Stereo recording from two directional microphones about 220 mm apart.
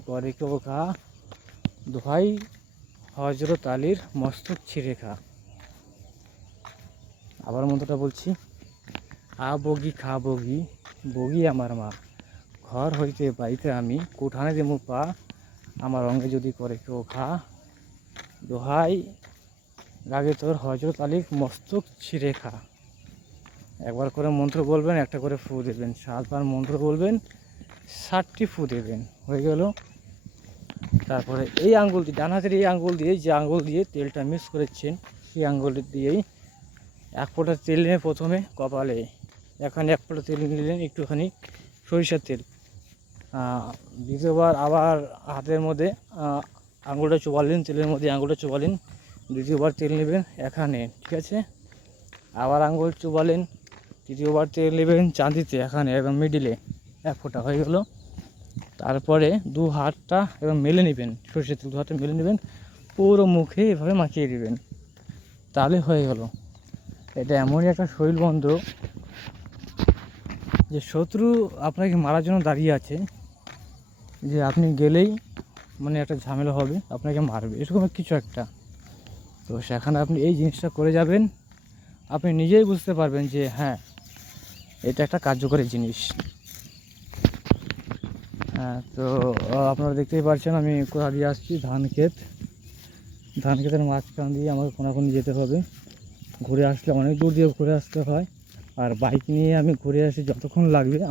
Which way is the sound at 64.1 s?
10° right (ahead or behind).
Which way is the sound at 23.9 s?
5° right (ahead or behind).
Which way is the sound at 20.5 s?
10° right (ahead or behind).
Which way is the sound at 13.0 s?
10° right (ahead or behind).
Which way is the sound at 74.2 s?
10° right (ahead or behind).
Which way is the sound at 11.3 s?
20° right (ahead or behind).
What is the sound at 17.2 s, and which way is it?
Speech, 10° right (ahead or behind).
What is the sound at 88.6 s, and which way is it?
Speech, 5° right (ahead or behind).